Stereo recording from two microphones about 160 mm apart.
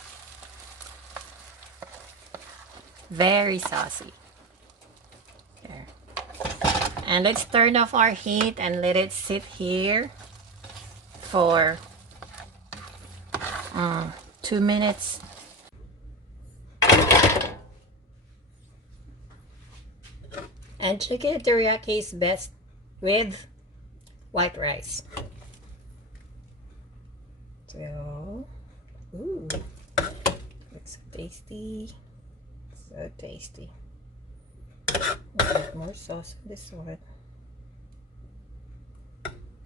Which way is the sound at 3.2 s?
25° right (ahead or behind).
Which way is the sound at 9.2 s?
30° right (ahead or behind).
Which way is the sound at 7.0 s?
30° right (ahead or behind).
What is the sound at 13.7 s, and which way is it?
Speech, 30° right (ahead or behind).